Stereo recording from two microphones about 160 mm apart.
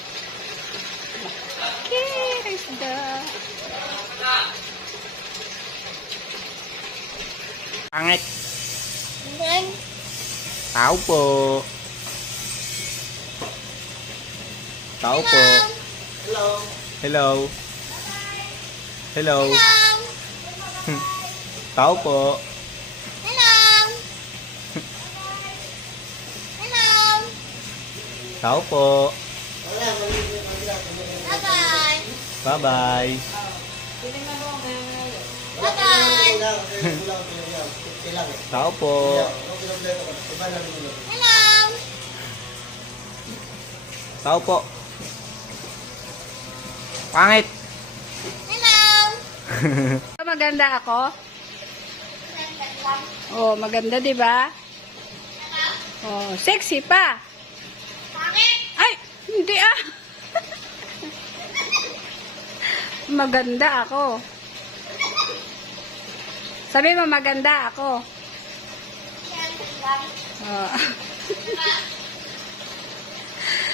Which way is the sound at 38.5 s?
20° left (ahead or behind).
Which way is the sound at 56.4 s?
10° left (ahead or behind).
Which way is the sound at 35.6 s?
25° right (ahead or behind).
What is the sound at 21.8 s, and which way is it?
Speech, 20° left (ahead or behind).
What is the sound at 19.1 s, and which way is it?
Speech, 20° left (ahead or behind).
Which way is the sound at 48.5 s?
25° right (ahead or behind).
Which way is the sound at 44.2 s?
15° left (ahead or behind).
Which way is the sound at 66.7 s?
15° left (ahead or behind).